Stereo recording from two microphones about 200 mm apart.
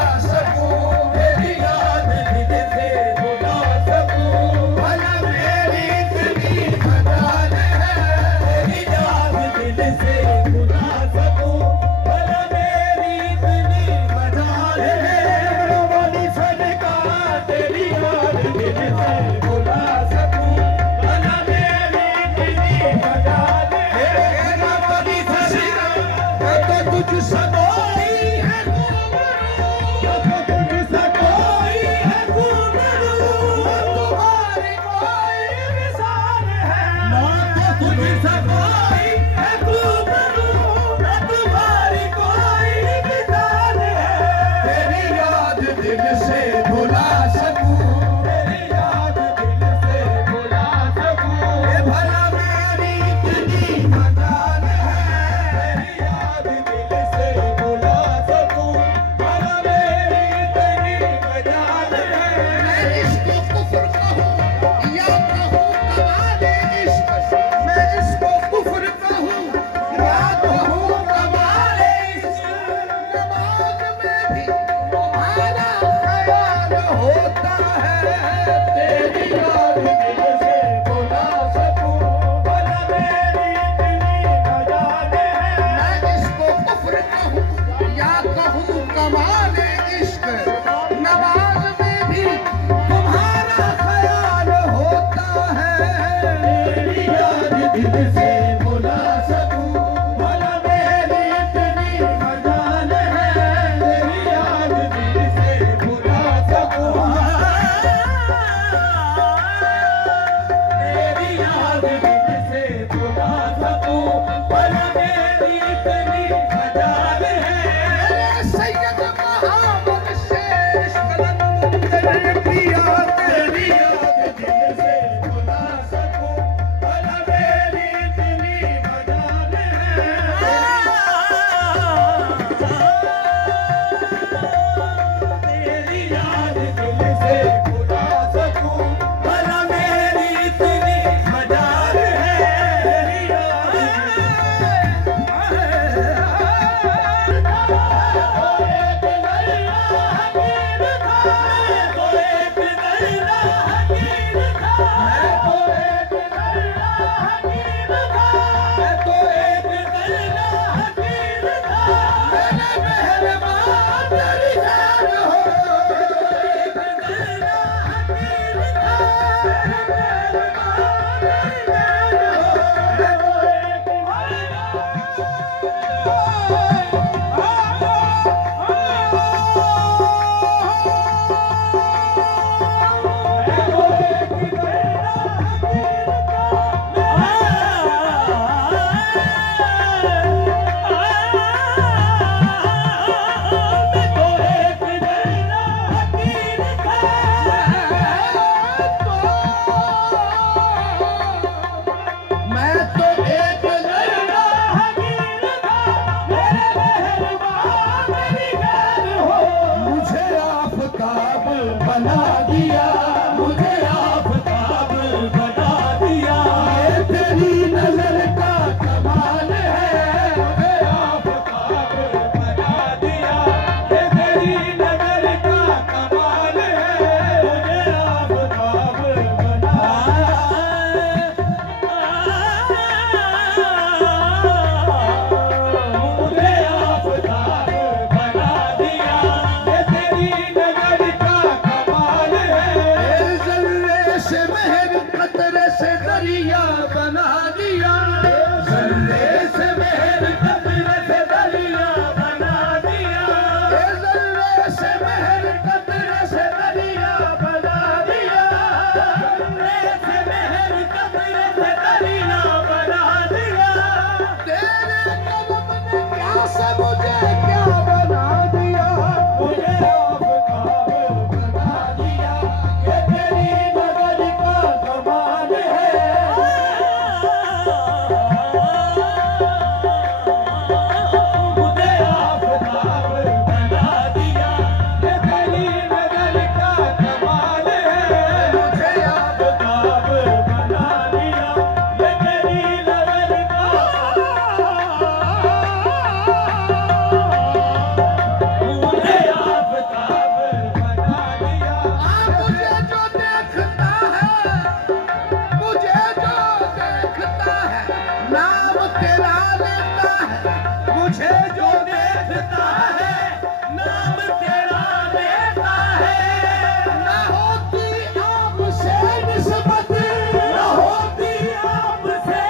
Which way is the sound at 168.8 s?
55° left (ahead or behind).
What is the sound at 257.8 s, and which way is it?
Music, 50° left (ahead or behind).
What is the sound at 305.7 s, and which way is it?
Music, 50° left (ahead or behind).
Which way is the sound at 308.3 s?
50° left (ahead or behind).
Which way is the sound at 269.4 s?
15° left (ahead or behind).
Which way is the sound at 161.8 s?
30° left (ahead or behind).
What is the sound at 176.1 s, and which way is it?
Music, 15° left (ahead or behind).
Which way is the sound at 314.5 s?
50° left (ahead or behind).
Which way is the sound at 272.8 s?
15° left (ahead or behind).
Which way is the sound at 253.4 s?
50° left (ahead or behind).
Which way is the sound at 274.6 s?
45° left (ahead or behind).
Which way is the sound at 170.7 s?
55° left (ahead or behind).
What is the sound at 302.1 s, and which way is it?
Music, 50° left (ahead or behind).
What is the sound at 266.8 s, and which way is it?
Music, 15° left (ahead or behind).